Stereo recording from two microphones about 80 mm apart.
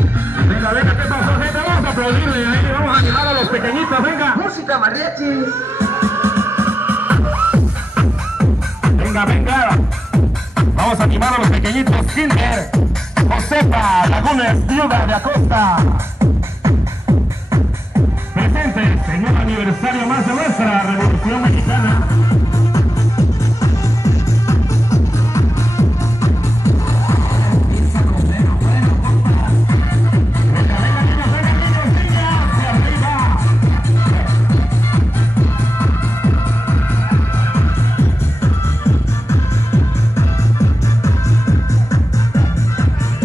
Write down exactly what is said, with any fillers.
Venga, venga, ¿qué pasó, gente? Vamos a aplaudirle ahí, vamos a animar a los pequeñitos, venga. Música mariachi. Venga, venga. Vamos a animar a los pequeñitos. Kinder, Josefa Lagunes, viuda de Acosta. Presentes en un aniversario más de nuestra Revolución Mexicana.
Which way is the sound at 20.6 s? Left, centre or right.
Centre.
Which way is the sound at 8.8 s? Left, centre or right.
Centre.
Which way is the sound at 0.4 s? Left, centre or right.
Right.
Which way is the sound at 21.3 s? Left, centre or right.
Left.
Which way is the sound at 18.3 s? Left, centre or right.
Right.